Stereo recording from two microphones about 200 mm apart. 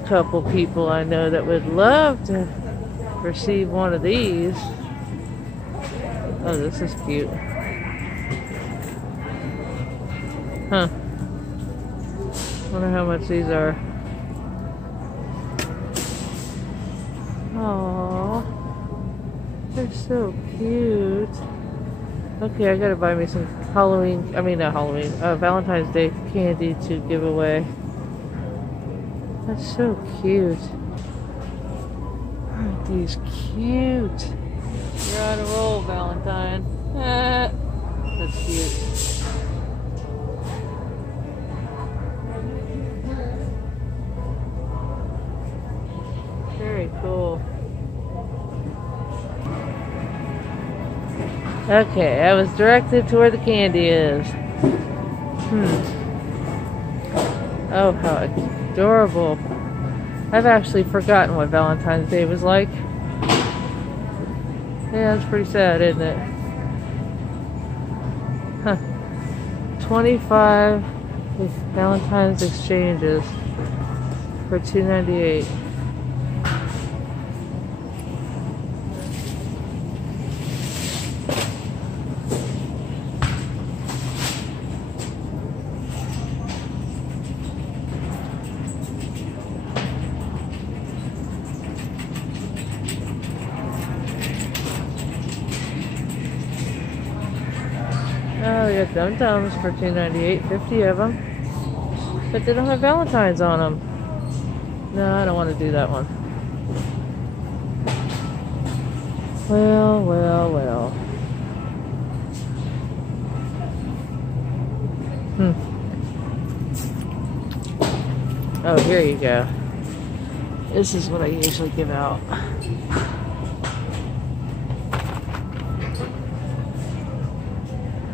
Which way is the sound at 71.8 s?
15° left (ahead or behind).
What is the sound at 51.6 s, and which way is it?
Speech, 5° right (ahead or behind).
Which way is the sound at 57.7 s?
5° left (ahead or behind).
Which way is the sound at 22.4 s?
5° right (ahead or behind).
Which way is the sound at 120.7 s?
30° left (ahead or behind).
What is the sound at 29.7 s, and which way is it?
Speech, centre (ahead or behind).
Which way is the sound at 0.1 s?
5° left (ahead or behind).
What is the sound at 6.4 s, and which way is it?
Speech, 5° right (ahead or behind).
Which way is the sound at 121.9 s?
20° left (ahead or behind).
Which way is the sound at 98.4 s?
15° left (ahead or behind).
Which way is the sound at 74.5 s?
10° left (ahead or behind).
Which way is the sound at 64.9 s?
5° left (ahead or behind).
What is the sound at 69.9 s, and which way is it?
Speech, 5° left (ahead or behind).